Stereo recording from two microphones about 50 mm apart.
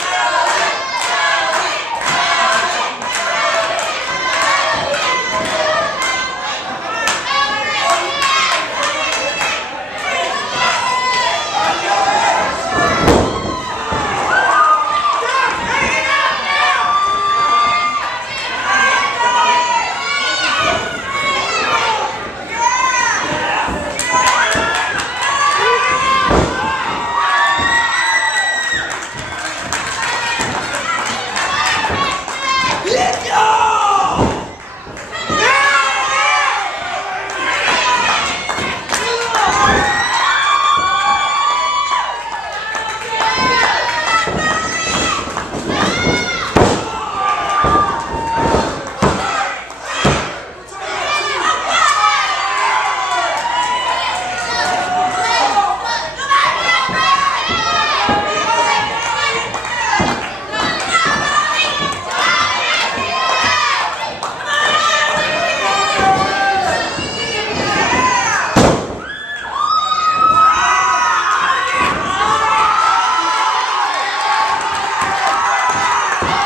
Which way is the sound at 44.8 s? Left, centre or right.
Right.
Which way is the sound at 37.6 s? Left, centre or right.
Right.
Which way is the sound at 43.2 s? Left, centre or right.
Right.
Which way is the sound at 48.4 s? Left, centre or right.
Centre.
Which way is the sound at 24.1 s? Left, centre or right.
Right.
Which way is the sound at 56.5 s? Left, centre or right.
Right.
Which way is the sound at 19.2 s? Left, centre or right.
Right.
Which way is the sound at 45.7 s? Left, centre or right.
Centre.